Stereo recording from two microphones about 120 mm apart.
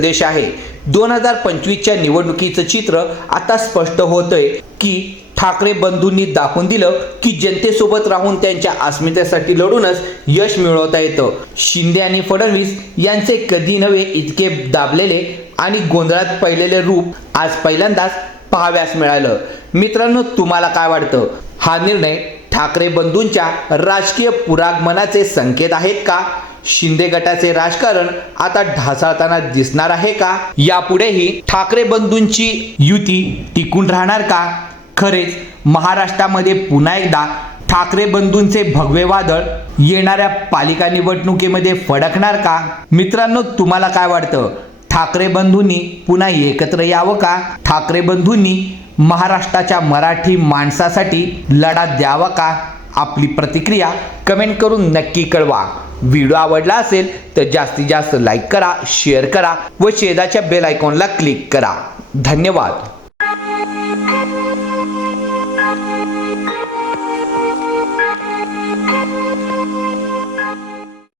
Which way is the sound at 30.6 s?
10° left (ahead or behind).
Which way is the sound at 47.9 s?
20° left (ahead or behind).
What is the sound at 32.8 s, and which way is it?
A man's voice, 15° left (ahead or behind).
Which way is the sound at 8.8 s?
20° left (ahead or behind).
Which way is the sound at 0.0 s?
25° left (ahead or behind).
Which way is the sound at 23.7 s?
30° left (ahead or behind).